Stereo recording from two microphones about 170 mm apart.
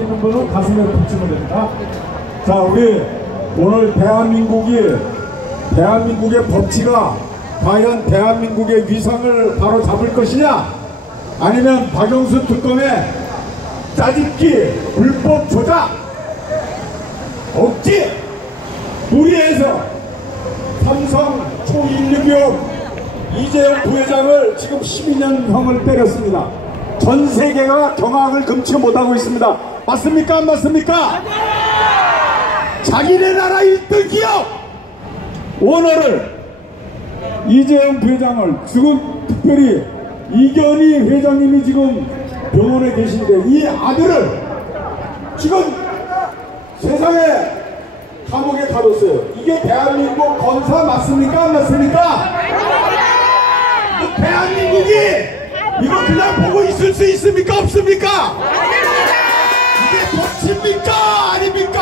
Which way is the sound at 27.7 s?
25° left (ahead or behind).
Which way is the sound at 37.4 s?
50° left (ahead or behind).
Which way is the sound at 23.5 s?
35° left (ahead or behind).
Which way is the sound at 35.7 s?
30° left (ahead or behind).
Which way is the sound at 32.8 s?
25° left (ahead or behind).